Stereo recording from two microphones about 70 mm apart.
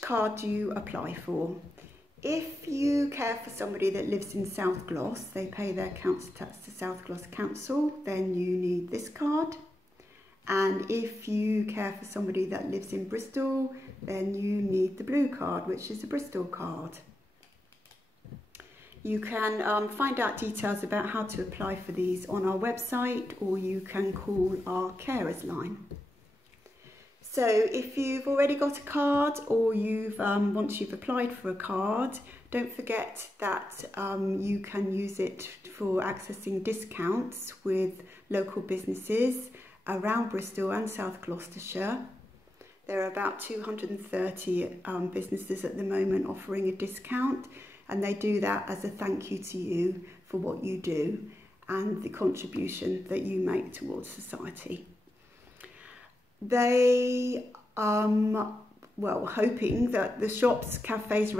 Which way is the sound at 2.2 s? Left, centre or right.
Right.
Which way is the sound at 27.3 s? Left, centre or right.
Right.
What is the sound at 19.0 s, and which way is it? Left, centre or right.
A woman's voice, right.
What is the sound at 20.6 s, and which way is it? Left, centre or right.
Speech, right.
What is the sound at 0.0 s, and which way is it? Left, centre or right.
A woman's voice, right.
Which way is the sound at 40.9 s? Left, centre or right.
Right.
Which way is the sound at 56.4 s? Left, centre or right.
Right.